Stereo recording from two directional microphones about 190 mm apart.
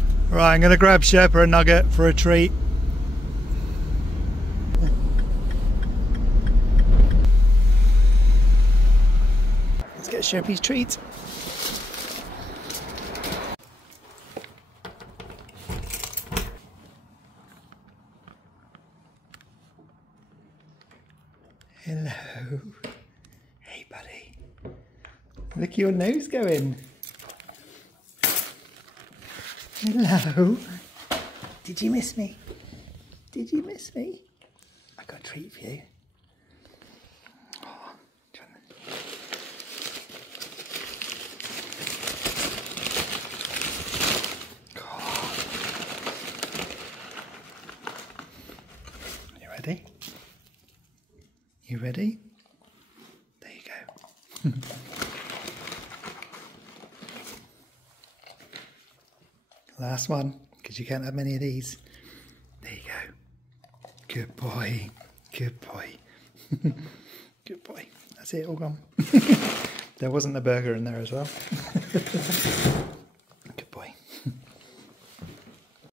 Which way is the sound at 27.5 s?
45° right (ahead or behind).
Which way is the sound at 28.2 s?
70° left (ahead or behind).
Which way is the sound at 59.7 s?
10° left (ahead or behind).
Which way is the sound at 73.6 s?
Centre (ahead or behind).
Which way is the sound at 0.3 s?
5° left (ahead or behind).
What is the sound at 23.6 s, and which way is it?
Whispering, 5° left (ahead or behind).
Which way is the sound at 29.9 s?
20° left (ahead or behind).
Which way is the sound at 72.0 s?
70° left (ahead or behind).